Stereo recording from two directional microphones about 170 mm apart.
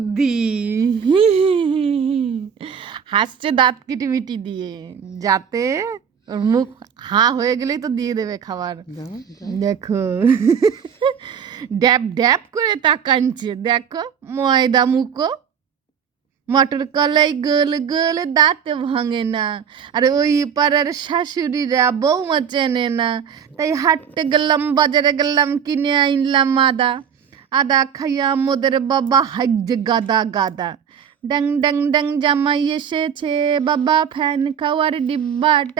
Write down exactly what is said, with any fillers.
দি হাসছে দাঁত কিটিমিটি দিয়ে, যাতে ওর মুখ হা হয়ে গেলেই তো দিয়ে দেবে খাবার। দেখো ড্যাব ড্যাব করে তাকাচ্ছে, দেখো ময়দা মুখো, মটর কলাই গোল গোল দাঁত ভাঙে না। আর ওই পাড়ার শাশুড়িরা বৌমা চেনে না, তাই হাঁটতে গেলাম, বাজারে গেলাম, কিনে আনলাম আদা। আদা খাইয়া মোদের বাবা হাইজে গাদা গাদা। ডং ডং ডং জামাই এসেছে, বাবা ফ্যান খাওয়ার ডিব্বাটা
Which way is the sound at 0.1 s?
5° right (ahead or behind).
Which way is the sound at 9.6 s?
20° right (ahead or behind).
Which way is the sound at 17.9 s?
20° right (ahead or behind).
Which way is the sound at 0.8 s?
25° right (ahead or behind).